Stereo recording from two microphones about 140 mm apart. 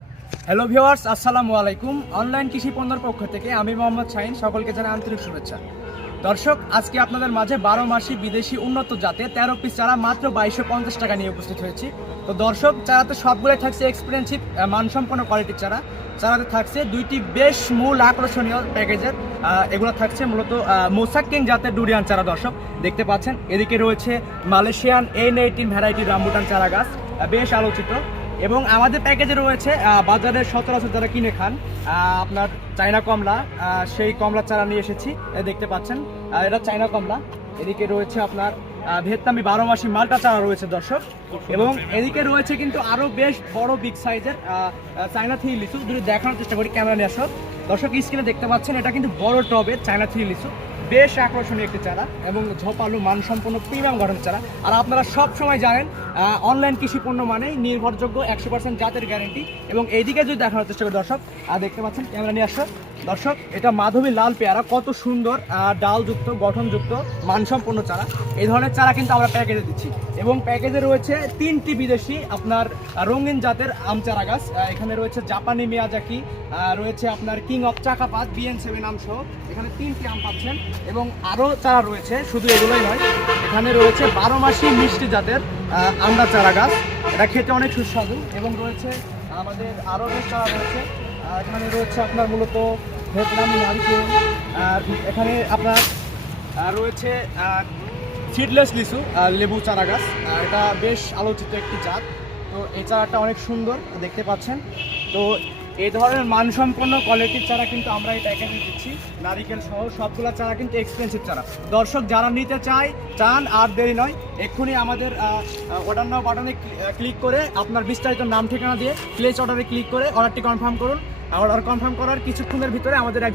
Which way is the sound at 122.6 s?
20° right (ahead or behind).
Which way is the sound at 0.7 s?
40° right (ahead or behind).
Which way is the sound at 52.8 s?
70° right (ahead or behind).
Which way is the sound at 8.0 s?
90° right.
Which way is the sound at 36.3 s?
25° right (ahead or behind).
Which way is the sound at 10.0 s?
35° right (ahead or behind).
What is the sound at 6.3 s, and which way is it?
Speech, 35° right (ahead or behind).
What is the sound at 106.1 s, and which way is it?
Speech, 65° right (ahead or behind).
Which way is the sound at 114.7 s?
25° right (ahead or behind).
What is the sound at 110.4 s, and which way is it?
Speech, 60° right (ahead or behind).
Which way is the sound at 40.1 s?
30° right (ahead or behind).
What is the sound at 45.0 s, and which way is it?
Speech, 40° right (ahead or behind).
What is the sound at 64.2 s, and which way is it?
Speech, 30° right (ahead or behind).